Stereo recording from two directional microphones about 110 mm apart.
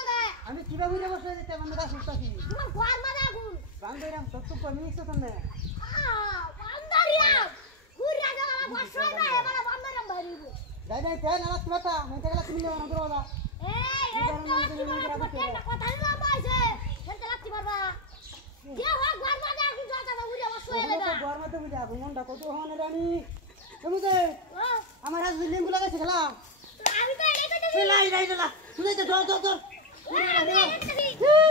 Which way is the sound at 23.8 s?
40° right (ahead or behind).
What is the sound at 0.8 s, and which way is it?
Speech, 45° right (ahead or behind).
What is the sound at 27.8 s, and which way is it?
A man's voice, 30° right (ahead or behind).